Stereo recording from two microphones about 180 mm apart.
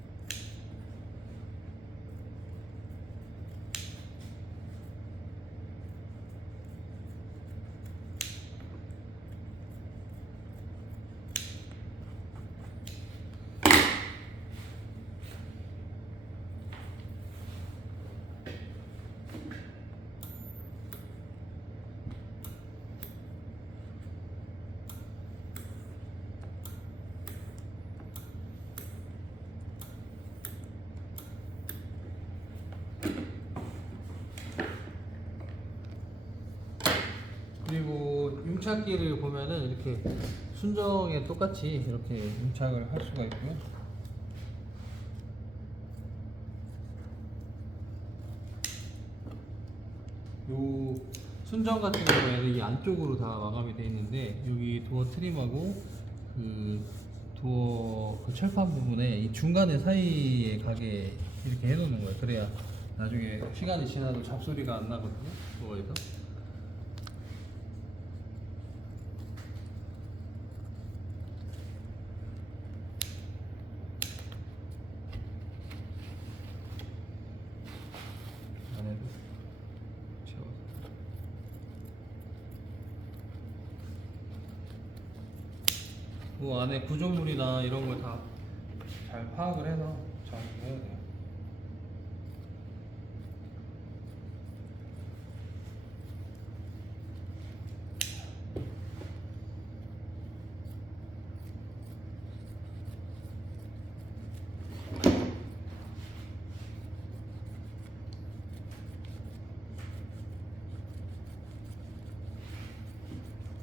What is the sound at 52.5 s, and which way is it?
A man's voice, 15° right (ahead or behind).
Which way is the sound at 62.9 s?
50° right (ahead or behind).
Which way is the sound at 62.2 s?
60° right (ahead or behind).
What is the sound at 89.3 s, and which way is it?
Speech, 10° right (ahead or behind).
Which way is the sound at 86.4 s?
15° right (ahead or behind).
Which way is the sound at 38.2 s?
10° right (ahead or behind).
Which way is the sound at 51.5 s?
Centre (ahead or behind).